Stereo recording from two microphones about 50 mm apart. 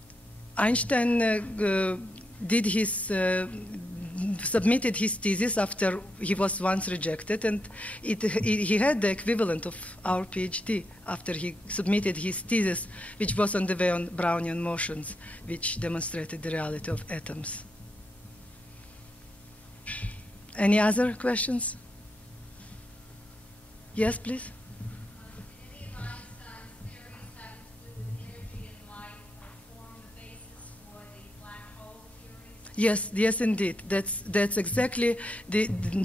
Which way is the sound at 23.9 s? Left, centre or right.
Left.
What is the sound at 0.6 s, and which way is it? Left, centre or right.
Speech, left.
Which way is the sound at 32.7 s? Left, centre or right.
Left.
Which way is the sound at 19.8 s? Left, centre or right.
Left.